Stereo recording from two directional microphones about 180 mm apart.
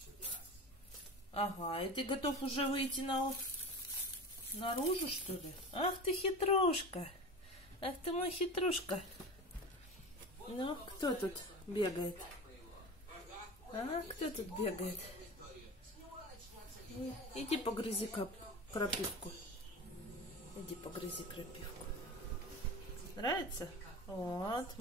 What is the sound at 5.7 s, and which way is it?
Speech, 35° left (ahead or behind).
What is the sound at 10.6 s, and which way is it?
Speech, 25° left (ahead or behind).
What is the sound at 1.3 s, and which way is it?
Speech, 30° left (ahead or behind).